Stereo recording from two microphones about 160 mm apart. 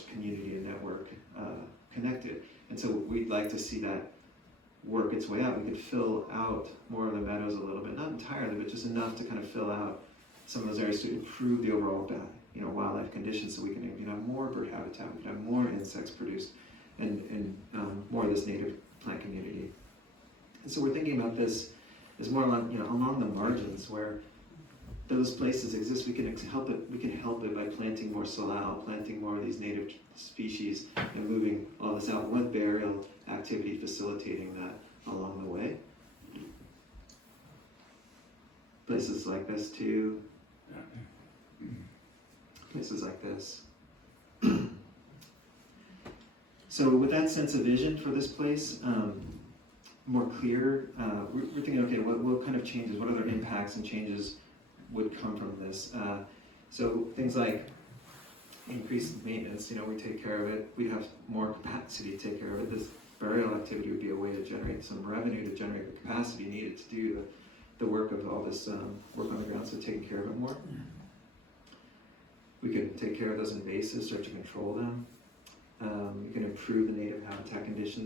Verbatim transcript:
community and network uh, connected. And so we'd like to see that work its way out. We could fill out more of the meadows a little bit, not entirely, but just enough to kind of fill out some of those areas to improve the overall you know, wildlife conditions, so we can you know, have more bird habitat, we can have more insects produced, and, and um, more of this native plant community. And so we're thinking about this as more along, you know, along the margins where those places exist. We can help it. We can help it by planting more salal, planting more of these native species, and moving all this out with burial activity, facilitating that along the way. Places like this too. Places like this. So with that sense of vision for this place, um, more clear, uh, we're, we're thinking, okay, what, what kind of changes, what other impacts and changes would come from this? Uh, so things like increased maintenance, you know, we take care of it, we'd have more capacity to take care of it. This burial activity would be a way to generate some revenue, to generate the capacity needed to do the, the work of all this um, work on the ground, so taking care of it more. We could take care of those invasives, start to control them. Um, we can improve the native habitat conditions.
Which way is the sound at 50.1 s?
45° right (ahead or behind).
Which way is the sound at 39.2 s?
45° right (ahead or behind).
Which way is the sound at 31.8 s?
45° right (ahead or behind).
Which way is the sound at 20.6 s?
50° right (ahead or behind).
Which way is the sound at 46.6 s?
45° right (ahead or behind).